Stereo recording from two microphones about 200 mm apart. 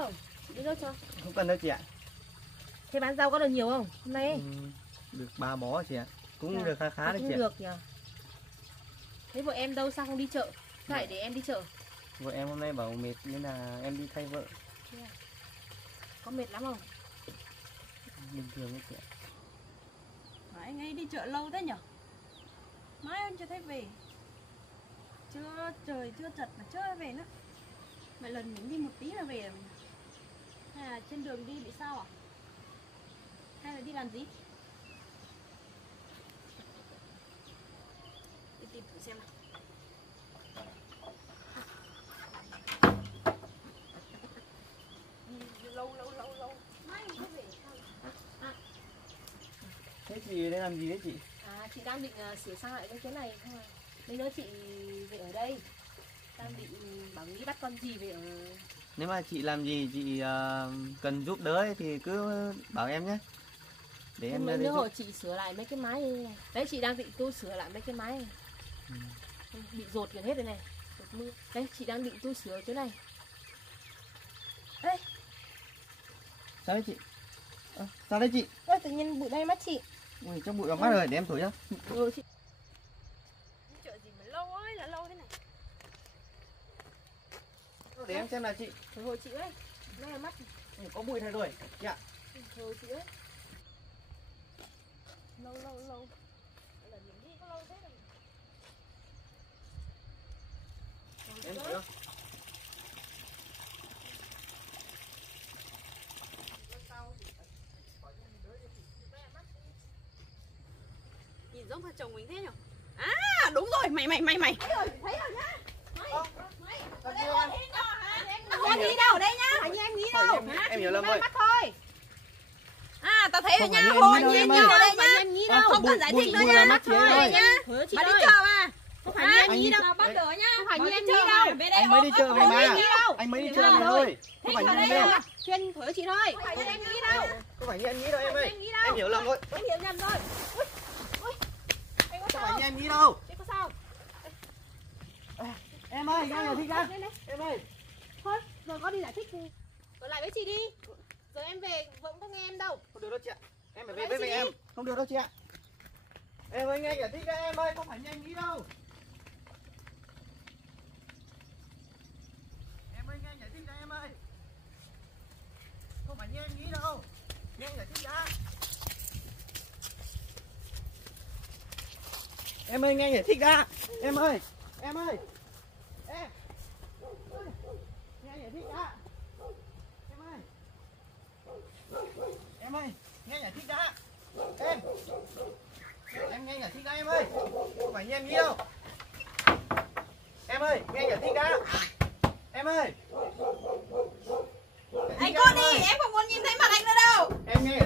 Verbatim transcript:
Đi đâu cho? Không cần đâu chị ạ. Thế bán rau có được nhiều không? Hôm nay ừ, được ba bó chị ạ. Cũng à, được khá khá đấy chị ạ. Được nhỉ. Thế vợ em đâu, sao không đi chợ? Phải để em đi chợ. Vợ em hôm nay bảo mệt nên là em đi thay vợ. Yeah. Có mệt lắm không? Bình thường đấy chị ạ. Mà anh ấy đi chợ lâu thế nhỉ? Mãi anh chưa thấy về. Chưa trời chưa chật mà chưa về nữa. Mấy lần mình đi một tí là về rồi. Hay là trên đường đi bị sao à? Hay là đi làm gì? Đi tìm thử xem nào. Lâu lâu lâu lâu mãi mới về. À. Thế chị đang làm gì đấy chị? À chị đang định uh, sửa sang lại cái cái này thôi. Bây giờ chị về ở đây. Đang định bảo nghĩ bắt con gì về ở. Nếu mà chị làm gì chị uh, cần giúp đỡ ấy, thì cứ bảo em nhé. Để em nữa hồi chị sửa lại mấy cái mái này. Đấy chị đang định tôi sửa lại mấy cái mái này. Ừ. Bị dột gần hết rồi này. Đấy chị đang định tôi sửa chỗ này. Đây. Sao đấy chị? À, sao đấy chị? Ơ tự nhiên bụi bay mắt chị. Ui trong bụi vào mắt ừ. rồi để em thổi nhá. Ừ chị. Chợ gì mà lâu ơi là lâu thế này. Để đấy. Em xem là chị. Thổi hồi chị ơi. Đây là mắt. Ừ, có bụi thay rồi. Chị ạ. Thổi hồi chị ơi. Lâu lâu lâu. Là mình đi có lâu thế này. Em thổi không? Nhìn giống thằng chồng mình thế nhỉ? À đúng rồi, mày mày mày mày. Thấy rồi, thấy rồi nhá. Mày, mày. Ở đây con đi đâu hả? Con đi đâu ở đây nhá? Phải như em nghĩ đâu. Em hiểu lầm rồi. Mắt thôi. À tao thấy rồi nhá, hồ nhìn nhau ở đây nhá. Em nghĩ đâu. Không cần giải thích nữa nhá. Mắt thôi nhá. Bà đi chợ mà. Không phải như em nghĩ đâu. Bắt được nhá. Không phải như em nghĩ đâu. Anh mới đi chợ về mà. Anh mới đi chợ về thôi. Không phải như em nghĩ đâu. Chuyên thử chị thôi. Không phải như em nghĩ đâu. Không phải như em nghĩ đâu em ơi. Em hiểu lầm rồi. Em hiểu nhầm rồi. Không phải như em nghĩ đâu. Thế có sao? À, em ơi, ra giải thích ra. Em ơi. Thôi, rồi con đi giải thích đi. Ở lại với chị đi. Rồi em về vợ cũng không nghe em đâu. Không được đâu chị ạ. Em phải về với em. Không được đâu chị ạ. Em ơi nghe giải thích ra em ơi, không phải như em nghĩ đâu. Em ơi nghe giải thích ra em ơi. Không phải như em nghĩ đâu. Nghe giải thích ra. Em ơi nghe giải thích ra. Em ơi. Em ơi. Em. Nghe giải thích ra. Em ơi. Em ơi nghe giải thích ra. Em. Em nghe giải thích ra em ơi. Không phải như em nghĩ đâu. Em ơi nghe giải thích ra. Em ơi. Anh con đi, em không muốn nhìn thấy mặt anh nữa đâu. Em nghe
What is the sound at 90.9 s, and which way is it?
Speech, 5° left (ahead or behind).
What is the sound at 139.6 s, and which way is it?
Speech, 10° left (ahead or behind).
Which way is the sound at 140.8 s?
15° right (ahead or behind).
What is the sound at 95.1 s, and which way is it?
Speech, 15° left (ahead or behind).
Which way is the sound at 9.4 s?
5° left (ahead or behind).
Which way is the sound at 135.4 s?
Centre (ahead or behind).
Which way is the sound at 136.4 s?
10° left (ahead or behind).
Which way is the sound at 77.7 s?
10° left (ahead or behind).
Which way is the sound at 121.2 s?
10° left (ahead or behind).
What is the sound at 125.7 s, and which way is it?
Speech, centre (ahead or behind).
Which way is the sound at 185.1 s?
65° left (ahead or behind).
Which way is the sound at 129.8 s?
45° right (ahead or behind).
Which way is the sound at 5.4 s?
15° left (ahead or behind).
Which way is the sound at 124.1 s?
60° left (ahead or behind).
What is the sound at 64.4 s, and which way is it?
Speech, 15° right (ahead or behind).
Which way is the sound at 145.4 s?
10° left (ahead or behind).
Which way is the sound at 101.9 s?
35° left (ahead or behind).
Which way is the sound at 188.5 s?
Centre (ahead or behind).